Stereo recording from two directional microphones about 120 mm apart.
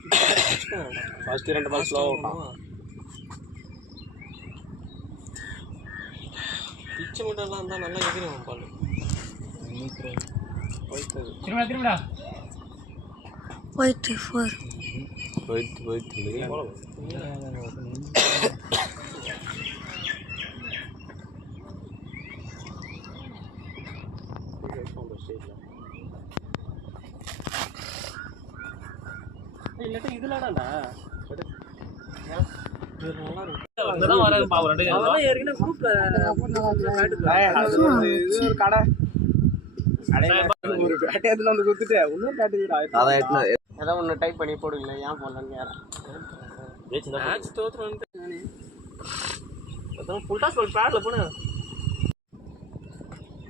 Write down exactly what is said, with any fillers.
first రెండు ball slow ఉంటాం పిచ్చి ముట్టలో అంతా నల్ల ఎగిరి పంపాలి పోయితే ఫోర్ పోయితే పోయితే இல்லட்ட இதுலடா நல்லா வராது பாவம் ரெண்டு அதெல்லாம் ஏர்கின குரூப்ல இது ஒரு கடை ஒரு பேட்டேத்துல வந்து குத்துட்டே இன்னொரு பேட்டேல அத எட்னா ஏதோ ஒன்னு டைப் பண்ணி போடுங்க ஏன் போடலன்னு யாரா மேட்ச் தோத்து வந்து நானே அத ஃபுல் டாஸ் ஒரு பேட்ல போடு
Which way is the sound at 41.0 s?
70° right (ahead or behind).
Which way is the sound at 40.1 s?
55° right (ahead or behind).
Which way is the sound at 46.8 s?
60° right (ahead or behind).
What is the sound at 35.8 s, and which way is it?
Speech, 55° right (ahead or behind).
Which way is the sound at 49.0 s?
65° right (ahead or behind).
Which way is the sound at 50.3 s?
50° right (ahead or behind).